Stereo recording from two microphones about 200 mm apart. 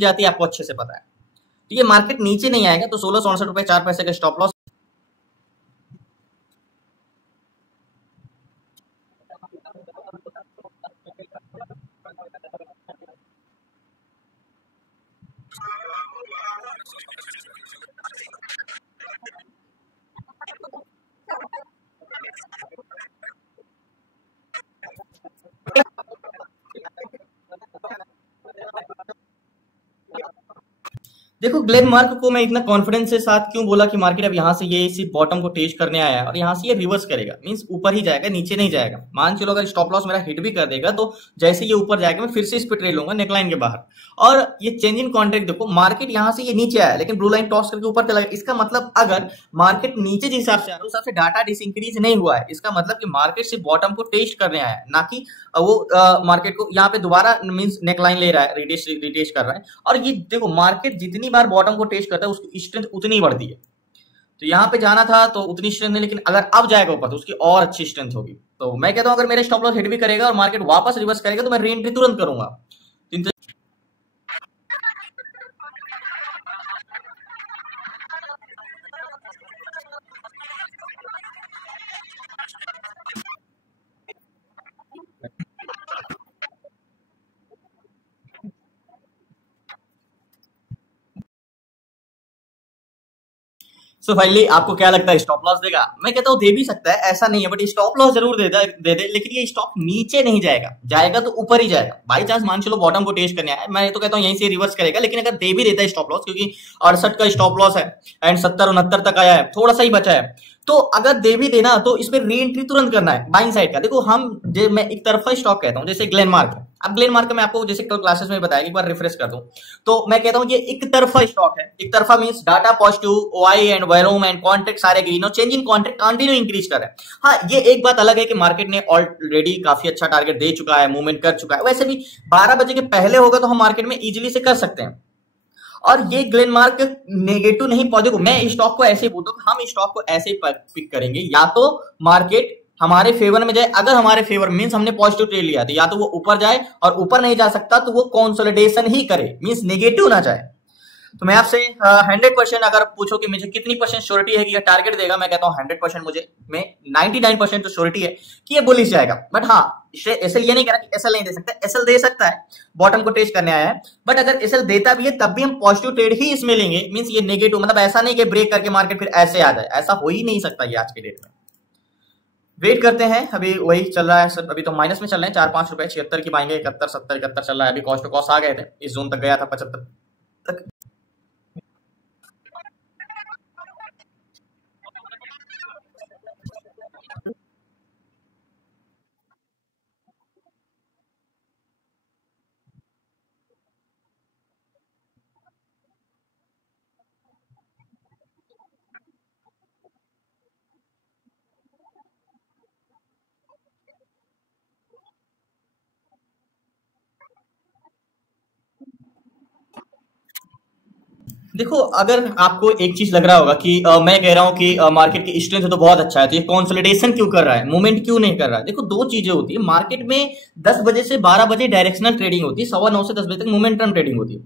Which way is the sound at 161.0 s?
Centre (ahead or behind).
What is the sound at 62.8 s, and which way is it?
Speech, 5° right (ahead or behind).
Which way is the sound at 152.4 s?
Centre (ahead or behind).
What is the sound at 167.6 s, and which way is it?
Speech, 25° right (ahead or behind).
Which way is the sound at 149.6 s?
Centre (ahead or behind).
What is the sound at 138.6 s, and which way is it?
Speech, 35° right (ahead or behind).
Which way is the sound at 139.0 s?
25° right (ahead or behind).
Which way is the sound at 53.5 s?
30° right (ahead or behind).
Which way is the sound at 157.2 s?
20° right (ahead or behind).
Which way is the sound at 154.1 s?
25° right (ahead or behind).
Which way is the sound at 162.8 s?
20° right (ahead or behind).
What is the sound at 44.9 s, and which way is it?
Speech, centre (ahead or behind).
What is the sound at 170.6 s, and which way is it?
Speech, 25° right (ahead or behind).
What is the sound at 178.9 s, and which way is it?
A man's voice, centre (ahead or behind).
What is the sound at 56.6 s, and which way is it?
Speech, 25° right (ahead or behind).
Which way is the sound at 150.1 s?
25° right (ahead or behind).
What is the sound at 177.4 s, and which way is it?
Speech, 25° right (ahead or behind).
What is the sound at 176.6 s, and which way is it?
A man's voice, centre (ahead or behind).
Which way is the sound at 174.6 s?
25° right (ahead or behind).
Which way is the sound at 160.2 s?
20° right (ahead or behind).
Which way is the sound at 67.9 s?
20° right (ahead or behind).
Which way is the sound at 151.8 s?
20° right (ahead or behind).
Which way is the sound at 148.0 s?
Centre (ahead or behind).